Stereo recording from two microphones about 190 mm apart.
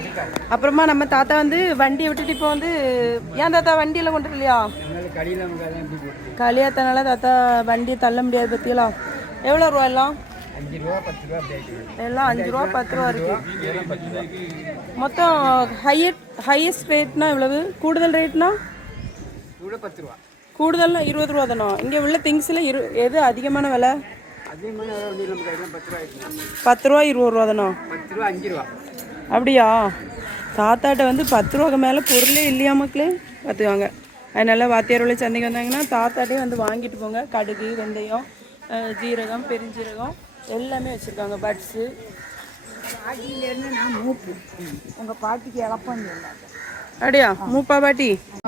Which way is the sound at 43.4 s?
60° left (ahead or behind).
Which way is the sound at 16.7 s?
25° left (ahead or behind).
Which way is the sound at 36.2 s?
20° left (ahead or behind).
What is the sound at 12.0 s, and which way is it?
A woman's voice, 15° left (ahead or behind).